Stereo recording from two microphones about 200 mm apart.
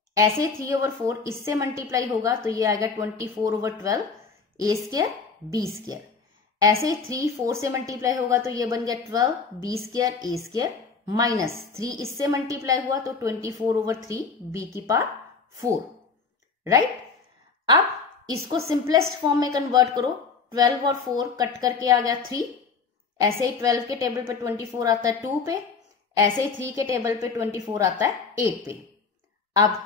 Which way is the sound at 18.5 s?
15° right (ahead or behind).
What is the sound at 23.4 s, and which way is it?
A woman's voice, 15° right (ahead or behind).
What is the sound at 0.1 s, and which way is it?
A woman's voice, 15° right (ahead or behind).